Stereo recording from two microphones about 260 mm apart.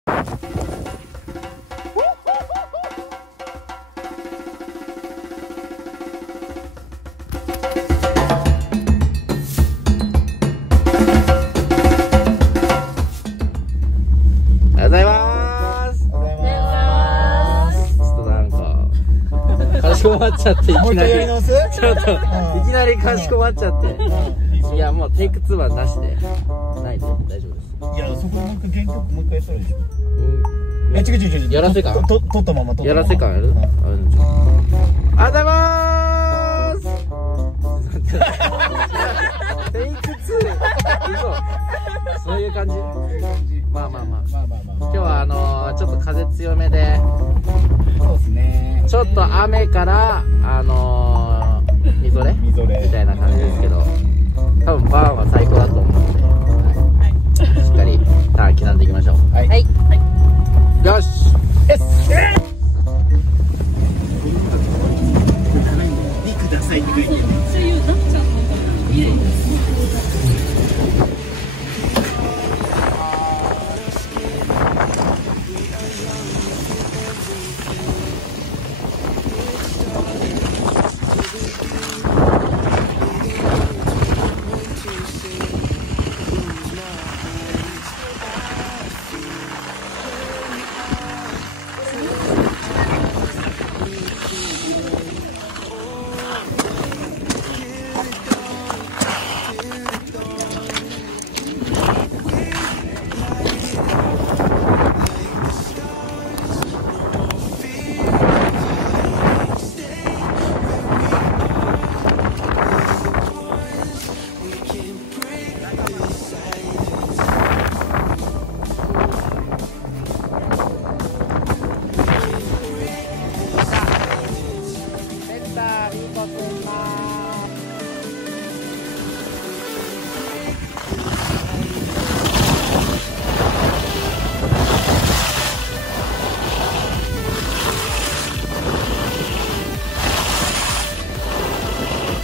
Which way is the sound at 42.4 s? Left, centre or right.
Centre.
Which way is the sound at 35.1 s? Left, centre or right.
Centre.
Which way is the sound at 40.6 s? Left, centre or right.
Right.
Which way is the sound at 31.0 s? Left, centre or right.
Right.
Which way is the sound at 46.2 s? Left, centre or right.
Centre.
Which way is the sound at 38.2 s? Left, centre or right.
Right.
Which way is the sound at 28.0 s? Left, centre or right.
Right.